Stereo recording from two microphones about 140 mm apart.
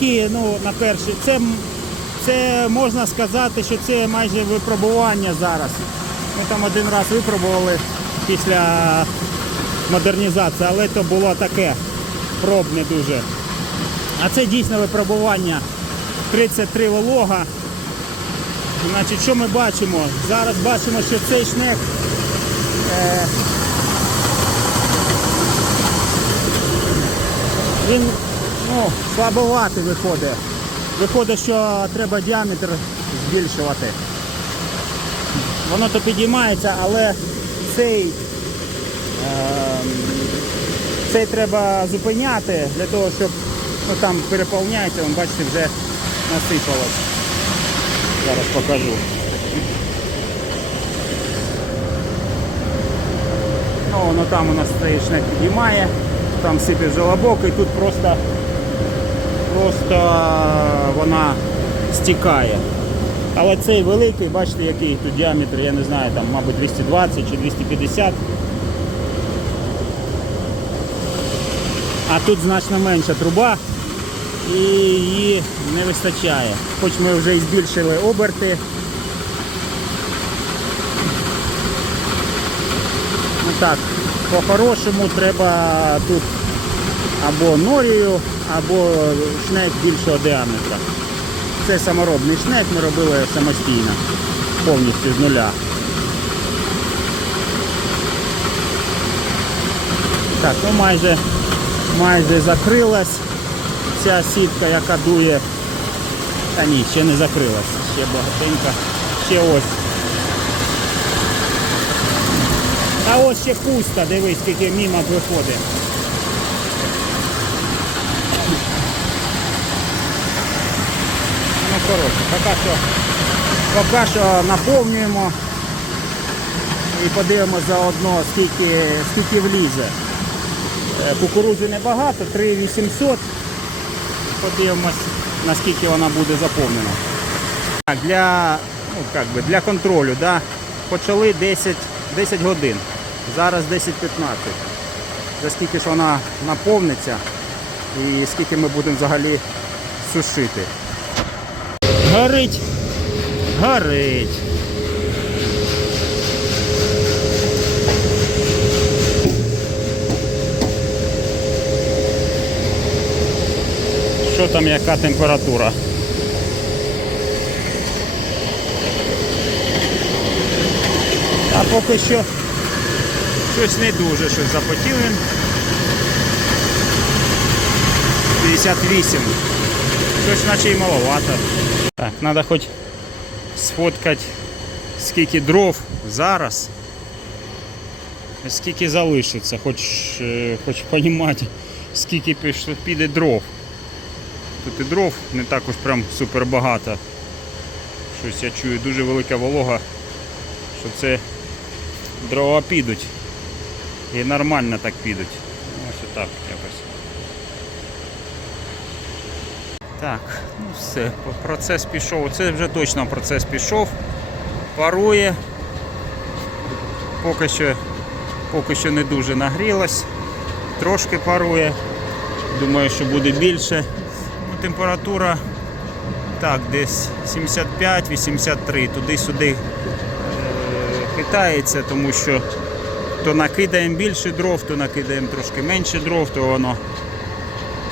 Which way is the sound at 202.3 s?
35° right (ahead or behind).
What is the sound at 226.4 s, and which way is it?
Speech, 15° right (ahead or behind).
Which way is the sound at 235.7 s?
40° right (ahead or behind).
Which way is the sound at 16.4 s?
90° right.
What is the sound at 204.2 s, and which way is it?
Speech, 25° right (ahead or behind).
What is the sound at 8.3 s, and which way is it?
Speech, 50° right (ahead or behind).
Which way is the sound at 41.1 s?
15° right (ahead or behind).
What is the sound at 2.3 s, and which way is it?
Speech, 60° right (ahead or behind).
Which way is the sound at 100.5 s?
40° right (ahead or behind).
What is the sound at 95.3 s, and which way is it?
Speech, 35° right (ahead or behind).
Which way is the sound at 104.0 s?
35° right (ahead or behind).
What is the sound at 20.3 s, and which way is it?
Speech, 45° right (ahead or behind).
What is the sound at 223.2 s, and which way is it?
Speech, 55° right (ahead or behind).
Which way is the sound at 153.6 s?
30° right (ahead or behind).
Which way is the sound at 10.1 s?
55° right (ahead or behind).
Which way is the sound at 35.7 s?
45° right (ahead or behind).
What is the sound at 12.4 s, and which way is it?
Speech, 45° right (ahead or behind).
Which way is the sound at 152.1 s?
45° right (ahead or behind).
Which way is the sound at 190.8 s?
70° right (ahead or behind).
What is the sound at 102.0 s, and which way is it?
Speech, 25° right (ahead or behind).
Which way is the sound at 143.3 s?
15° right (ahead or behind).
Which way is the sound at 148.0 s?
25° right (ahead or behind).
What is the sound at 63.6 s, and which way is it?
Speech, 40° right (ahead or behind).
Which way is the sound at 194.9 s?
10° right (ahead or behind).